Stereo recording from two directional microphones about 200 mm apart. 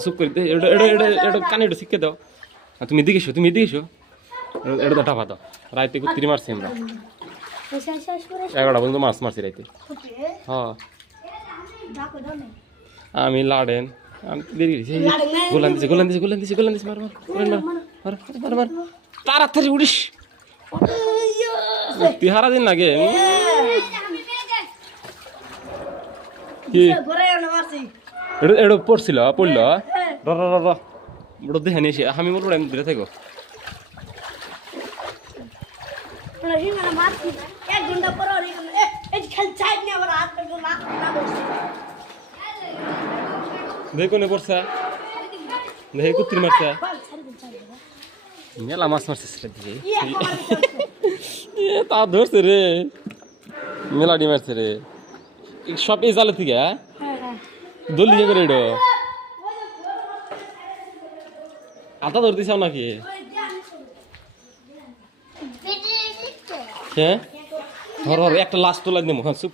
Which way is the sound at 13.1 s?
35° right (ahead or behind).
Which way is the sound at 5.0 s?
30° right (ahead or behind).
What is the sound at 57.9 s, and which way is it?
Speech, 30° right (ahead or behind).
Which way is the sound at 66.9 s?
30° right (ahead or behind).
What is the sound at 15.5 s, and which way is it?
Speech, 35° right (ahead or behind).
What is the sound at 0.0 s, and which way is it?
Speech, 40° right (ahead or behind).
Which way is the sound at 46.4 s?
40° right (ahead or behind).